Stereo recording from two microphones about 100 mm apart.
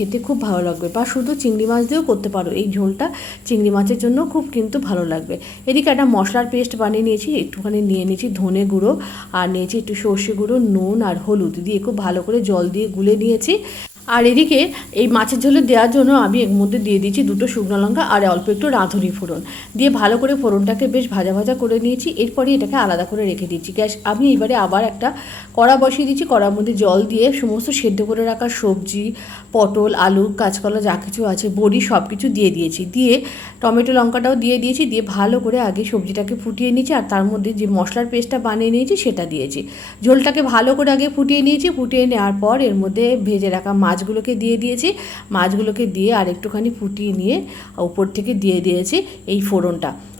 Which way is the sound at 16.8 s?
15° left (ahead or behind).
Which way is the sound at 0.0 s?
35° left (ahead or behind).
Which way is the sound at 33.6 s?
30° left (ahead or behind).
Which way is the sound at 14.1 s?
15° left (ahead or behind).